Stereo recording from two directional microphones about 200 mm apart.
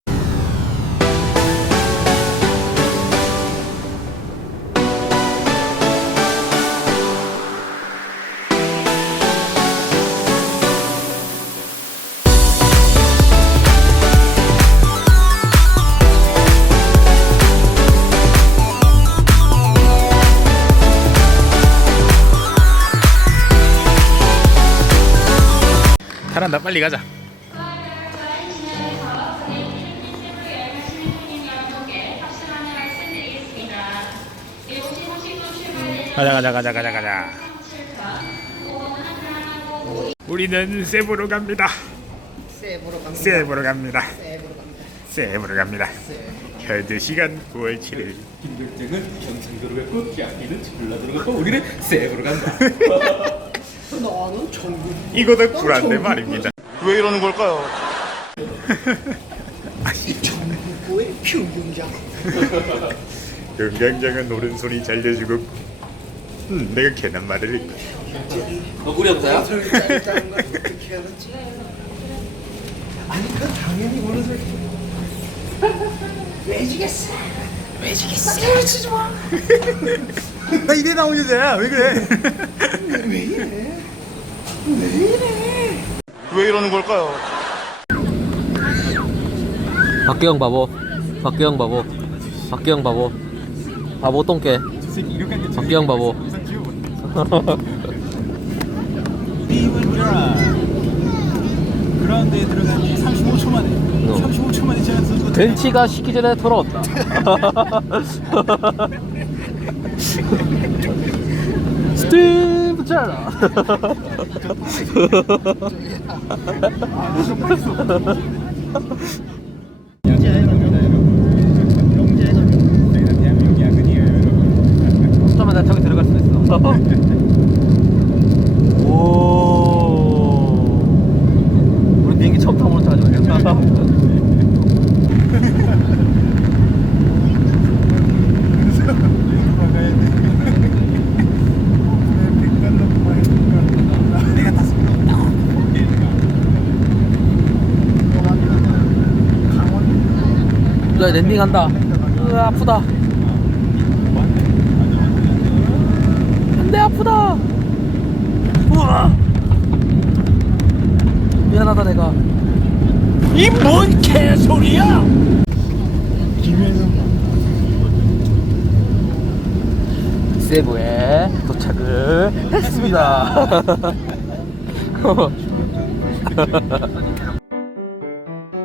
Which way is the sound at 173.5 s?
10° right (ahead or behind).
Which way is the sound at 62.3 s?
15° right (ahead or behind).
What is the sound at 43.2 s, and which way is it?
A man's voice, 10° right (ahead or behind).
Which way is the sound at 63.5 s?
15° right (ahead or behind).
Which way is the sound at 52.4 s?
10° right (ahead or behind).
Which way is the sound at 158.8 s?
20° right (ahead or behind).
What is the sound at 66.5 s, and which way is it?
Speech, 15° right (ahead or behind).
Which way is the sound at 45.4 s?
5° right (ahead or behind).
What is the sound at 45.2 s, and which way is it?
Speech, 15° right (ahead or behind).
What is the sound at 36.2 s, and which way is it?
A man's voice, 20° right (ahead or behind).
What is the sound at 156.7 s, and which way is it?
Vehicle, 5° right (ahead or behind).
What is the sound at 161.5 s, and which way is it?
Vehicle, centre (ahead or behind).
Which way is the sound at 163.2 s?
Centre (ahead or behind).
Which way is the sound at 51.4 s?
50° right (ahead or behind).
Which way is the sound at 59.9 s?
10° right (ahead or behind).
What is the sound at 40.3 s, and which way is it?
A man's voice, 5° right (ahead or behind).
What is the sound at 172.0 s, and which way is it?
Speech, 5° left (ahead or behind).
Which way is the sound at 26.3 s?
10° right (ahead or behind).